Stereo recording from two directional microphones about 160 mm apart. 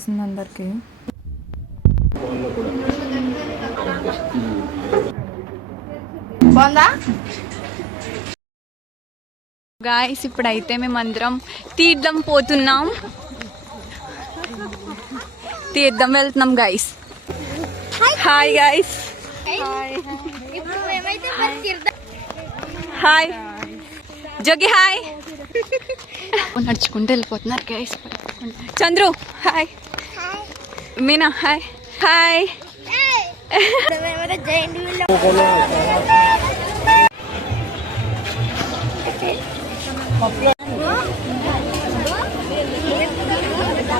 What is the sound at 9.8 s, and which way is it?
Speech, centre (ahead or behind).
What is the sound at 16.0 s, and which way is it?
Speech, 25° right (ahead or behind).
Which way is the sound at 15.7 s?
5° right (ahead or behind).